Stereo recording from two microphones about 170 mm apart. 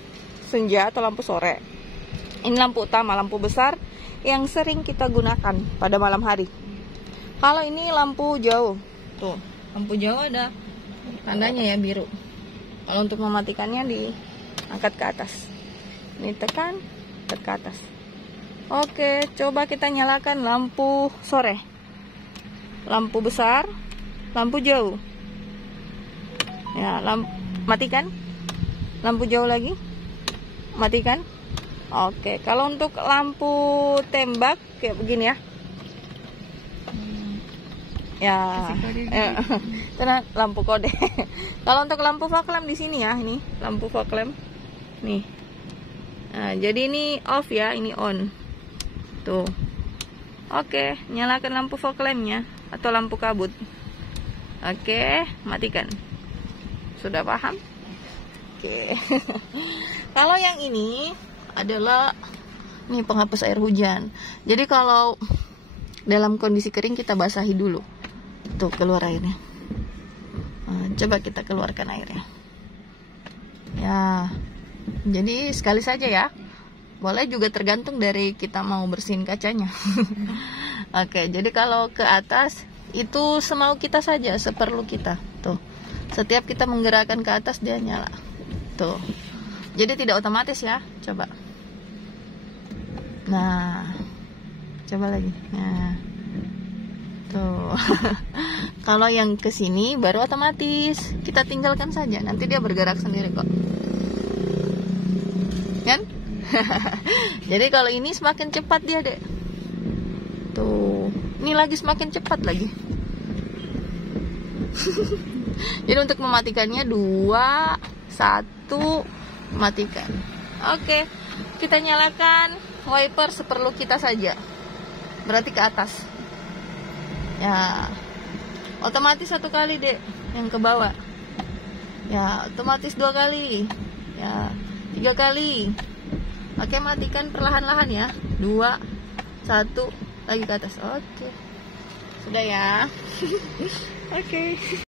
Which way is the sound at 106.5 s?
20° left (ahead or behind).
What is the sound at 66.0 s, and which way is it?
A woman's voice, 25° left (ahead or behind).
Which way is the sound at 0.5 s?
15° left (ahead or behind).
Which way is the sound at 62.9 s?
25° left (ahead or behind).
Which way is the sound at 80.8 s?
35° left (ahead or behind).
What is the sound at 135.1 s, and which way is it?
Speech, 35° left (ahead or behind).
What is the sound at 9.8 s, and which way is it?
A woman's voice, 50° left (ahead or behind).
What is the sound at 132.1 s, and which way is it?
Speech, 35° left (ahead or behind).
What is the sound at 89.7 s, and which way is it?
Speech, 30° left (ahead or behind).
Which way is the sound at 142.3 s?
40° left (ahead or behind).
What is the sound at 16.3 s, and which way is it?
A woman's voice, 15° left (ahead or behind).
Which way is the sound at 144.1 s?
35° left (ahead or behind).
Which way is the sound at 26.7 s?
15° left (ahead or behind).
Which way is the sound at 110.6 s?
25° left (ahead or behind).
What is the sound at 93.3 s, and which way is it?
Speech, 25° left (ahead or behind).